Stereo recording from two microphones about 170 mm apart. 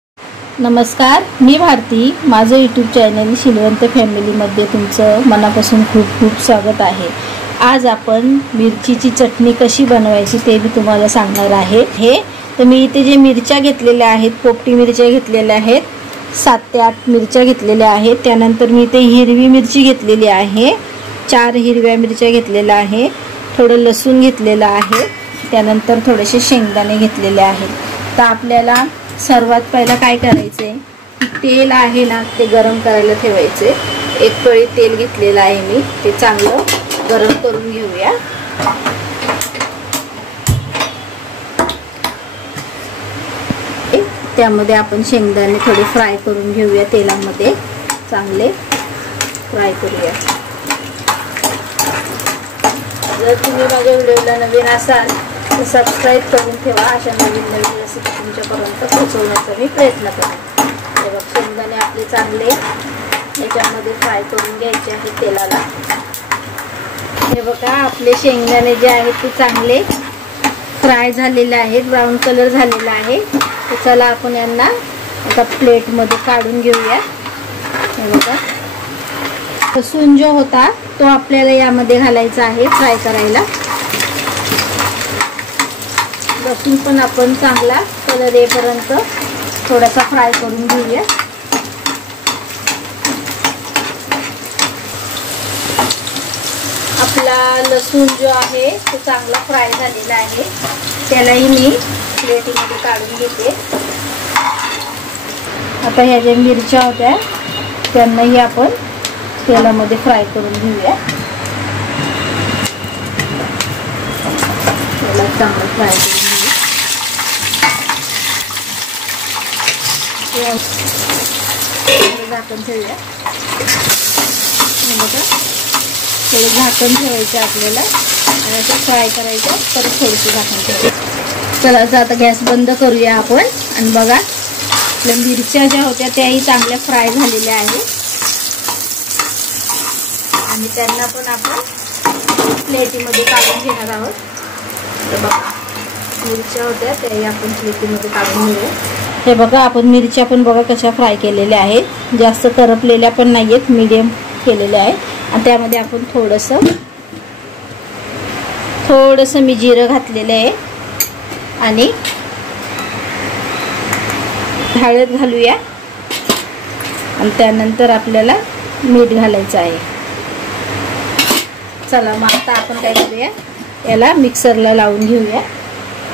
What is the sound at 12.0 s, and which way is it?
Speech, 40° right (ahead or behind).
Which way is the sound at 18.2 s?
40° right (ahead or behind).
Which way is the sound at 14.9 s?
60° right (ahead or behind).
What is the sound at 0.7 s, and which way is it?
Speech, 30° right (ahead or behind).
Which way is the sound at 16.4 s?
20° right (ahead or behind).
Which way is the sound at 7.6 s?
40° right (ahead or behind).